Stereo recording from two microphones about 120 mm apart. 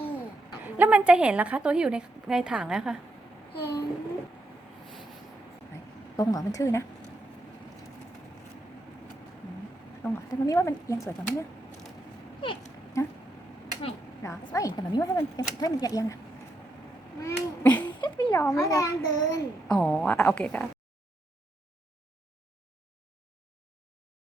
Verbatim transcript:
แล้วมันจะเห็นเหรอคะตัวที่อยู่ในในถังนะคะเห็นตรงเหรอมันชื่อนะตรงเหรอแต่มันไม่ว่ามันยังสวยกว่านี้นะนะเหรอเอ้ยแต่มันไม่ว่าให้มันให้มันเอียงนะไม่ไม่ยอมเลยนะเดินอ๋อโอเคค่ะ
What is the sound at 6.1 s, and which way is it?
A woman's voice, 30° left (ahead or behind).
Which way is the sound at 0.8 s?
10° right (ahead or behind).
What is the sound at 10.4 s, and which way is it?
A woman's voice, 25° left (ahead or behind).